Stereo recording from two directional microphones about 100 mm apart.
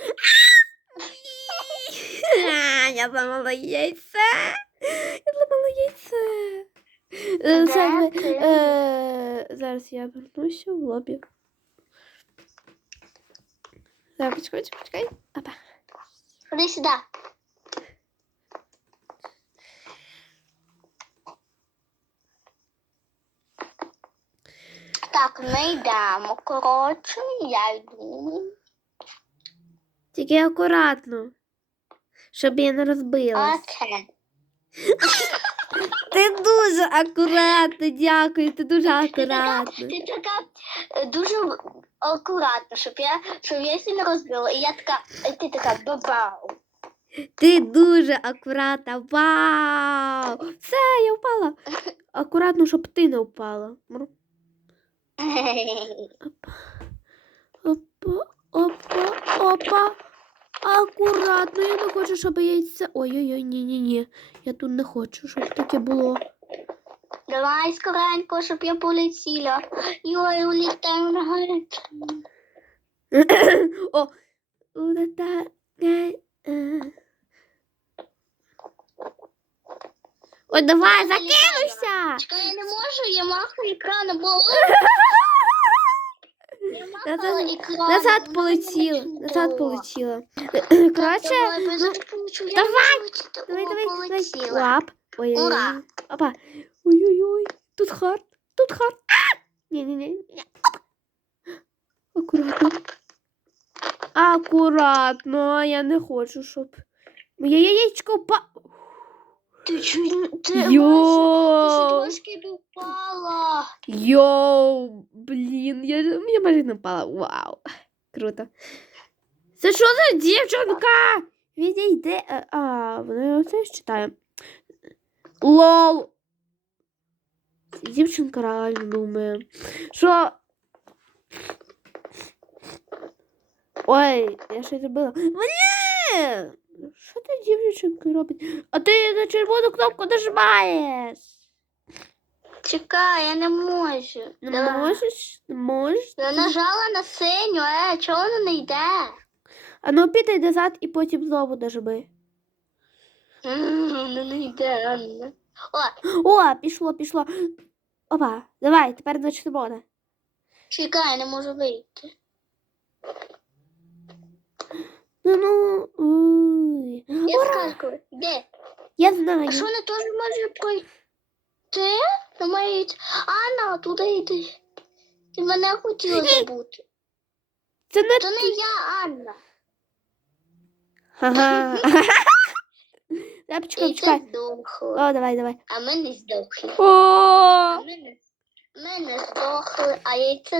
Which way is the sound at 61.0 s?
15° right (ahead or behind).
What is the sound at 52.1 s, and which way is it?
Speech, 20° right (ahead or behind).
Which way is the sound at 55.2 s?
15° left (ahead or behind).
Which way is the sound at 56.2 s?
25° right (ahead or behind).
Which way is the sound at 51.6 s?
15° left (ahead or behind).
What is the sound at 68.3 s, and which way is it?
Child singing, 45° right (ahead or behind).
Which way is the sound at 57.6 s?
45° right (ahead or behind).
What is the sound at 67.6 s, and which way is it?
Speech, 15° right (ahead or behind).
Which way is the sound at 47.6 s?
5° left (ahead or behind).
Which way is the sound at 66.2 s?
20° right (ahead or behind).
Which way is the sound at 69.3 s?
15° right (ahead or behind).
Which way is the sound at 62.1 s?
45° right (ahead or behind).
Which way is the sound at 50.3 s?
10° right (ahead or behind).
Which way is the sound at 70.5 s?
45° right (ahead or behind).